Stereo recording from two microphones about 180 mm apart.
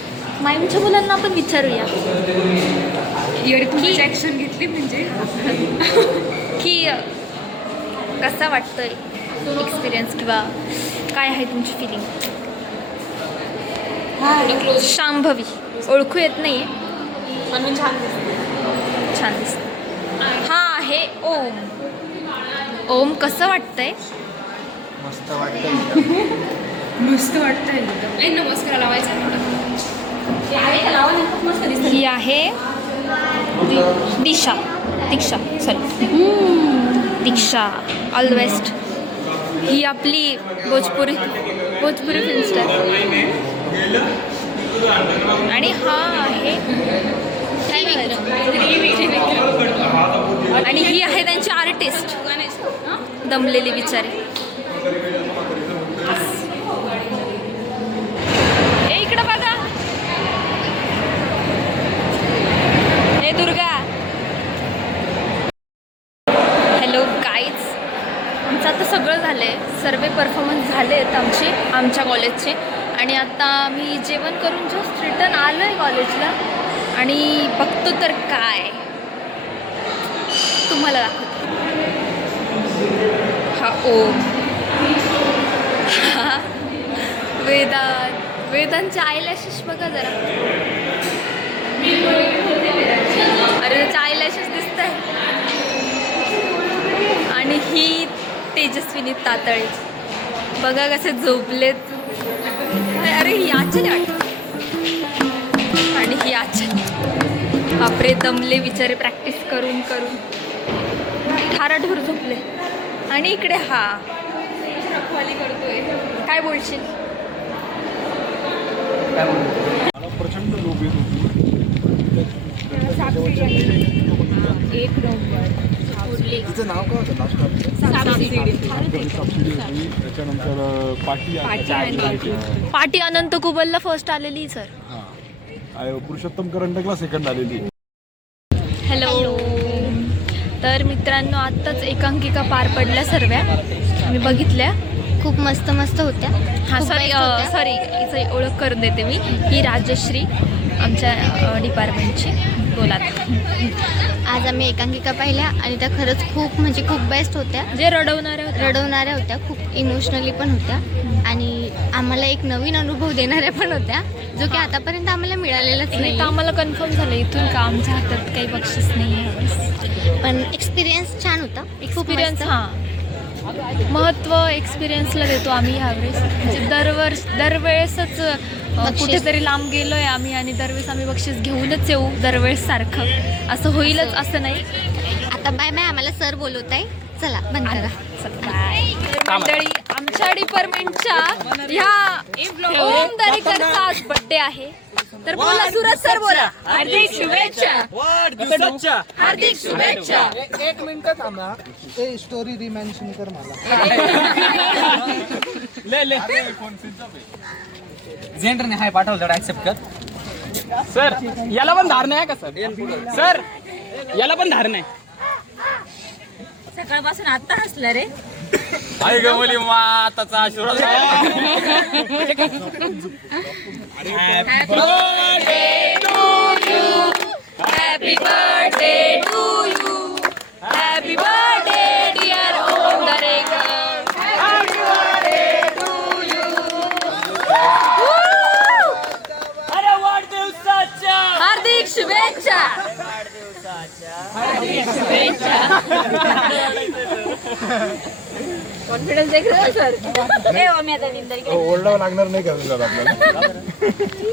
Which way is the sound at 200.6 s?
25° left (ahead or behind).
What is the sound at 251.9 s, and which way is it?
Speech, 10° right (ahead or behind).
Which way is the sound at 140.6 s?
Centre (ahead or behind).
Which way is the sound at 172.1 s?
Centre (ahead or behind).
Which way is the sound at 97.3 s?
Centre (ahead or behind).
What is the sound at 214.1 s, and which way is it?
Speech, 35° left (ahead or behind).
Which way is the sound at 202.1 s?
Centre (ahead or behind).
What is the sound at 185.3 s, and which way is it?
A woman's voice, 25° right (ahead or behind).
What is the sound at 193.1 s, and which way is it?
Speech, centre (ahead or behind).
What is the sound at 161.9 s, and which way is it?
A woman's voice, 20° right (ahead or behind).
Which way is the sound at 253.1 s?
65° right (ahead or behind).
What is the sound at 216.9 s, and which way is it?
A woman's voice, 65° right (ahead or behind).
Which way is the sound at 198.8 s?
20° left (ahead or behind).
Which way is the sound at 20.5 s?
20° right (ahead or behind).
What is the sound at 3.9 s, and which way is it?
Speech, 65° right (ahead or behind).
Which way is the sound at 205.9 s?
25° left (ahead or behind).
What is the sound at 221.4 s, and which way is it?
Speech, 40° right (ahead or behind).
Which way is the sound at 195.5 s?
15° right (ahead or behind).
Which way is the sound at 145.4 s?
20° right (ahead or behind).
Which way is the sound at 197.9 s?
50° left (ahead or behind).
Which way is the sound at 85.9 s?
Centre (ahead or behind).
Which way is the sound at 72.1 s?
Centre (ahead or behind).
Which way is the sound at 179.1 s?
Centre (ahead or behind).